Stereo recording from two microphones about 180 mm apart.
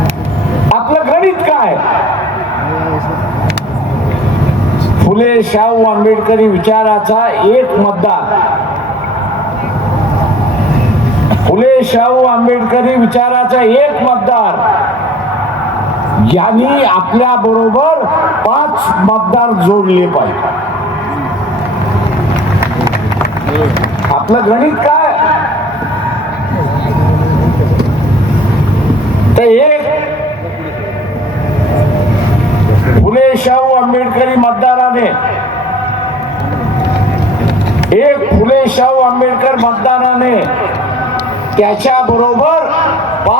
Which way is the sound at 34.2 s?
45° left (ahead or behind).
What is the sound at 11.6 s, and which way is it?
A man's voice, 40° left (ahead or behind).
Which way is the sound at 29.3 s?
45° left (ahead or behind).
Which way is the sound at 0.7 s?
45° left (ahead or behind).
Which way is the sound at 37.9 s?
45° left (ahead or behind).